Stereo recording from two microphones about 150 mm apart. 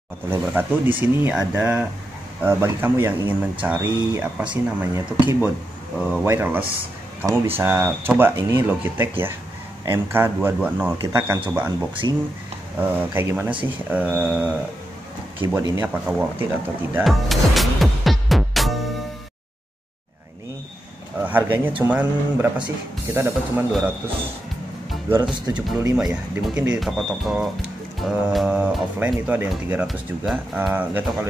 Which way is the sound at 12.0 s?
25° right (ahead or behind).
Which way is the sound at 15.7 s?
5° right (ahead or behind).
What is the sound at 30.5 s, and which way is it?
Speech, 10° right (ahead or behind).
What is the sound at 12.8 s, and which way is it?
Speech, 10° right (ahead or behind).